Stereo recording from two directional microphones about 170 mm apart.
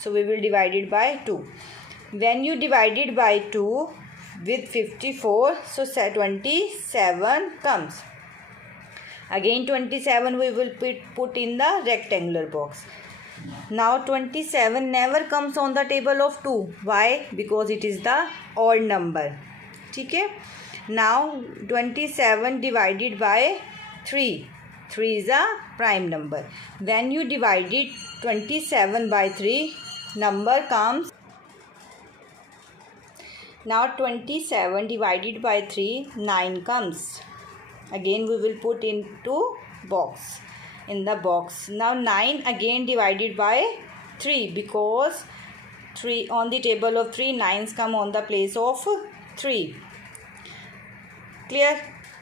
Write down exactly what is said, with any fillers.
So we will divide it by two. When you divide it by two with fifty-four, so twenty-seven comes. Again twenty-seven we will put in the rectangular box. Now twenty-seven never comes on the table of two. Why? Because it is the odd number. Okay? Now twenty-seven divided by three. three is a prime number. When you divide it twenty-seven by three, number comes. Now twenty-seven divided by three, nine comes. Again we will put into box. In the box. Now nine again divided by three, because three on the table of three, nines come on the place of three. Clear?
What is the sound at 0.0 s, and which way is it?
A woman's voice, 20° right (ahead or behind).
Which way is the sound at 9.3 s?
15° right (ahead or behind).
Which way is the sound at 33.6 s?
25° right (ahead or behind).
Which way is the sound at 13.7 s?
15° right (ahead or behind).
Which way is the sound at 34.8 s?
25° right (ahead or behind).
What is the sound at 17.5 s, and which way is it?
A woman's voice, 15° right (ahead or behind).